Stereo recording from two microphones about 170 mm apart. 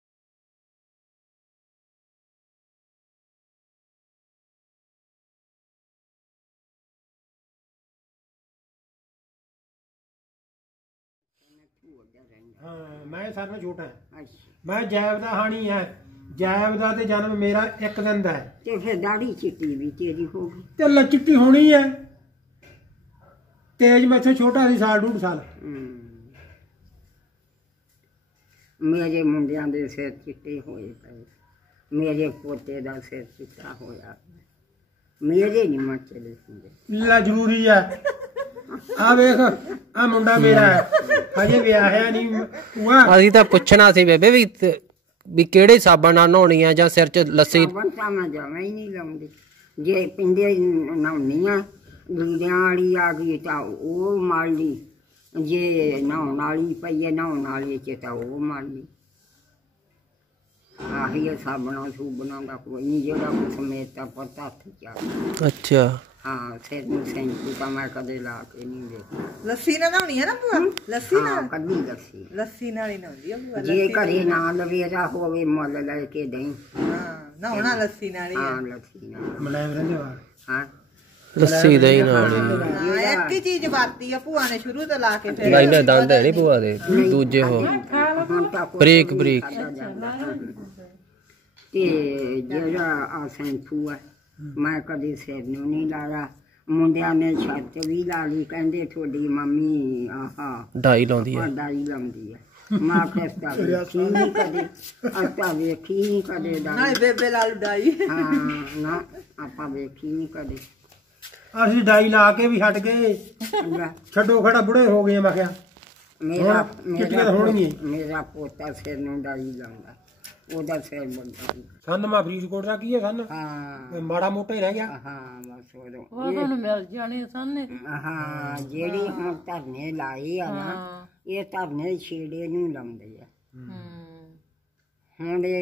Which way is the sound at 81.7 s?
75° right (ahead or behind).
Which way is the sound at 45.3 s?
60° right (ahead or behind).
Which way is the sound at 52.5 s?
5° left (ahead or behind).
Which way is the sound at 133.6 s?
15° right (ahead or behind).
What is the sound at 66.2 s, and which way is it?
Speech, centre (ahead or behind).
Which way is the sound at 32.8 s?
Centre (ahead or behind).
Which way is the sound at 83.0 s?
5° right (ahead or behind).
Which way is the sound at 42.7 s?
65° right (ahead or behind).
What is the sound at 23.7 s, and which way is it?
A man's voice, 25° right (ahead or behind).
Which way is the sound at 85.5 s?
50° right (ahead or behind).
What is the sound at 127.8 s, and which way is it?
A man's voice, 5° right (ahead or behind).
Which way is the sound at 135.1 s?
10° right (ahead or behind).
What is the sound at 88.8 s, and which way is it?
Speech, 65° right (ahead or behind).